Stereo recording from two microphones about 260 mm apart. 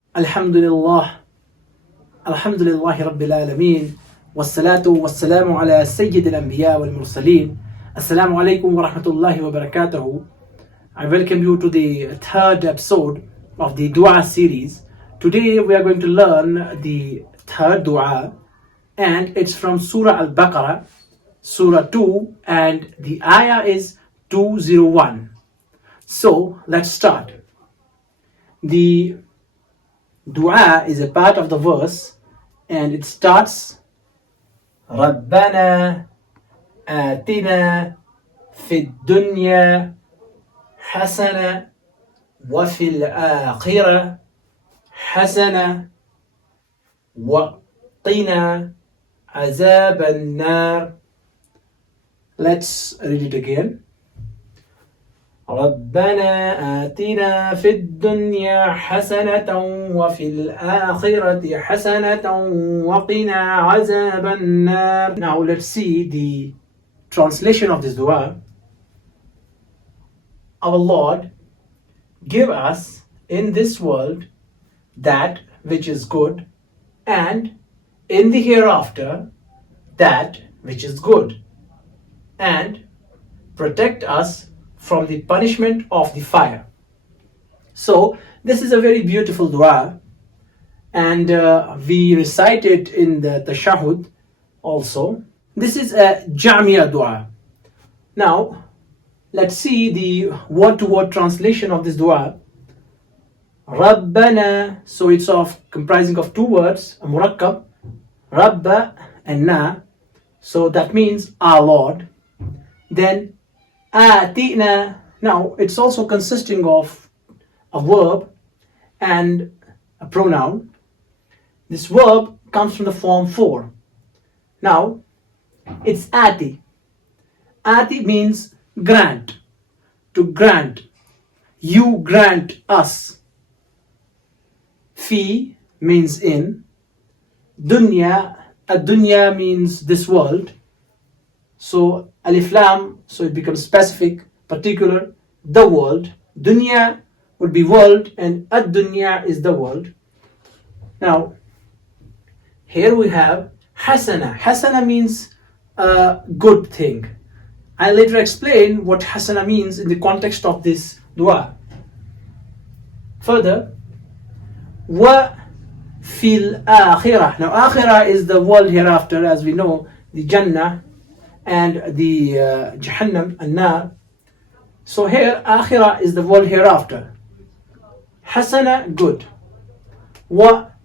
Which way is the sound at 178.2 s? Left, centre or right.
Centre.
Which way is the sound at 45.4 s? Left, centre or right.
Centre.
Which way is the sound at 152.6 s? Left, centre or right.
Centre.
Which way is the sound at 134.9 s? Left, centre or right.
Centre.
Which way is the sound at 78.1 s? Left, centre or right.
Centre.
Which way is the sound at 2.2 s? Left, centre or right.
Centre.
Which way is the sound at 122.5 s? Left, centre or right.
Centre.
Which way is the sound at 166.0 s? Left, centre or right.
Centre.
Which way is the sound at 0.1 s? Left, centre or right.
Centre.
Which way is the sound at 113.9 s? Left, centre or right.
Centre.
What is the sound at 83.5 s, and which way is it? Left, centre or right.
Speech, centre.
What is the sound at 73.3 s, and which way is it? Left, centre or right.
Speech, centre.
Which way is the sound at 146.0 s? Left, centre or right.
Centre.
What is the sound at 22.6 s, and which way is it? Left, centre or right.
Speech, centre.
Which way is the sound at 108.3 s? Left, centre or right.
Centre.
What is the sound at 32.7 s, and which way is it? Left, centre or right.
Speech, centre.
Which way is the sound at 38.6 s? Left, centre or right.
Centre.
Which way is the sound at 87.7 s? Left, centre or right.
Centre.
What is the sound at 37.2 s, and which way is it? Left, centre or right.
A man's voice, centre.